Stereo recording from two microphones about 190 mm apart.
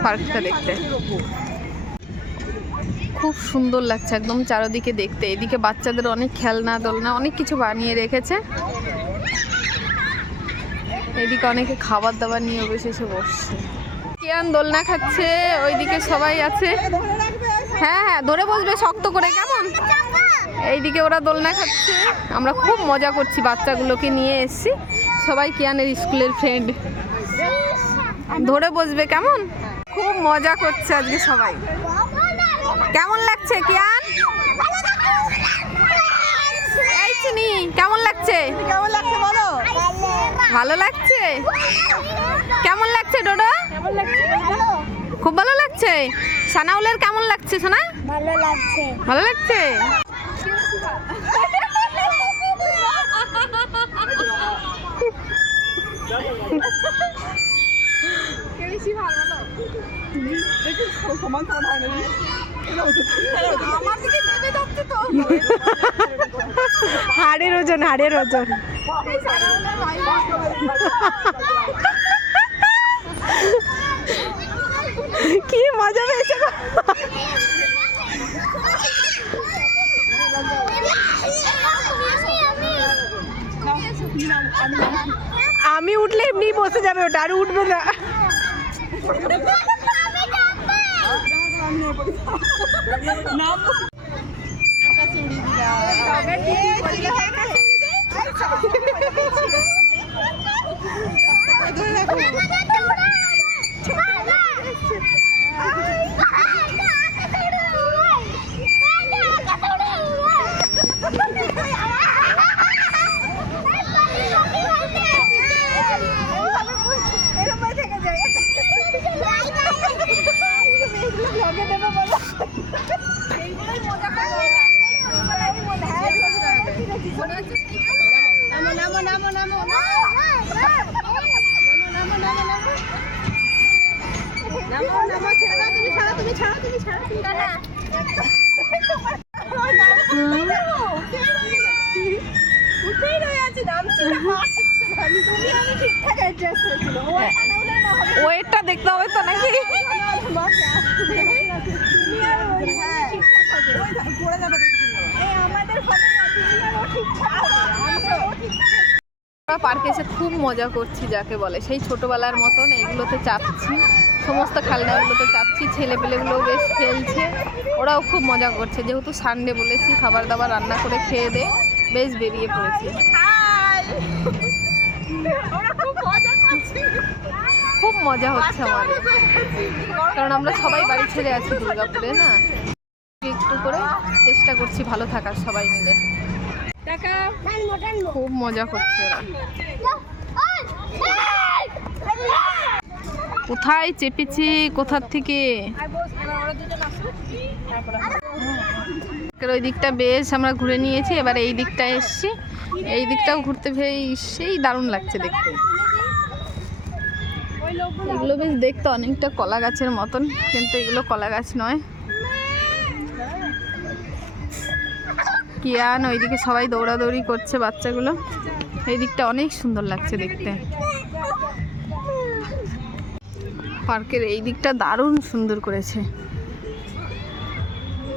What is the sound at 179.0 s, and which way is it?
Speech, 25° right (ahead or behind).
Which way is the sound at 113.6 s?
45° right (ahead or behind).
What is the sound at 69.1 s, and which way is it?
Vehicle, 10° left (ahead or behind).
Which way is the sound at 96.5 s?
55° right (ahead or behind).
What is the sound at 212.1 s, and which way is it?
Vehicle, 65° right (ahead or behind).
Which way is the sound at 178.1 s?
5° left (ahead or behind).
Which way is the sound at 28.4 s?
15° right (ahead or behind).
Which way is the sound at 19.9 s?
75° right (ahead or behind).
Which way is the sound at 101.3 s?
50° right (ahead or behind).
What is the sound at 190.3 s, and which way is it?
Children playing, 20° left (ahead or behind).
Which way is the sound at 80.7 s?
70° left (ahead or behind).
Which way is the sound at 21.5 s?
45° right (ahead or behind).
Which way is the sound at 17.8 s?
20° right (ahead or behind).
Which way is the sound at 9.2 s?
60° left (ahead or behind).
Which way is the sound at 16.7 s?
50° left (ahead or behind).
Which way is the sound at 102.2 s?
60° left (ahead or behind).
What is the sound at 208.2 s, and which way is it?
Speech, 30° right (ahead or behind).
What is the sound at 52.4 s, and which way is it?
Vehicle, 25° left (ahead or behind).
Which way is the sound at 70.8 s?
10° left (ahead or behind).